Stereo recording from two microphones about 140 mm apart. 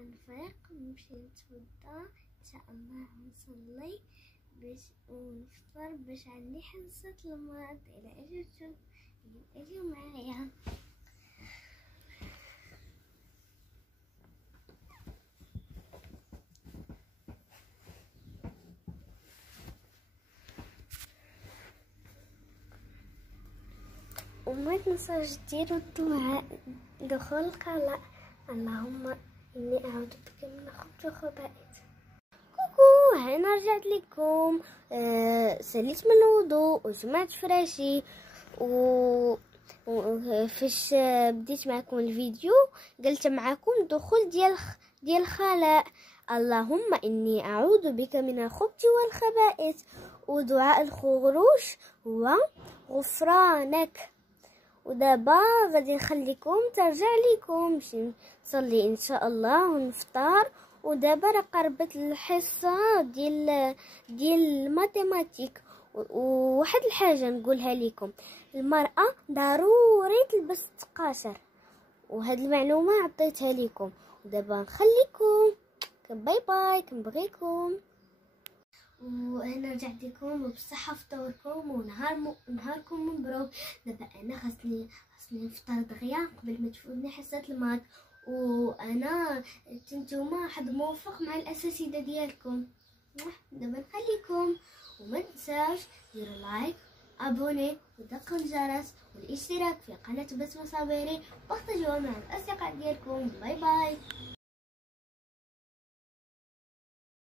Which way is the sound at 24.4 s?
20° right (ahead or behind).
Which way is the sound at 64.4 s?
10° right (ahead or behind).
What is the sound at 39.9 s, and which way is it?
A child's voice, 15° right (ahead or behind).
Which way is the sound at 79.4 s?
5° right (ahead or behind).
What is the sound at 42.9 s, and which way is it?
Speech, 5° right (ahead or behind).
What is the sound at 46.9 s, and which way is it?
Speech, 10° right (ahead or behind).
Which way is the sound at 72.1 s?
25° right (ahead or behind).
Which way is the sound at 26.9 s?
15° right (ahead or behind).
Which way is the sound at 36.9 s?
15° right (ahead or behind).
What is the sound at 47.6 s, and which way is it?
Speech, 25° right (ahead or behind).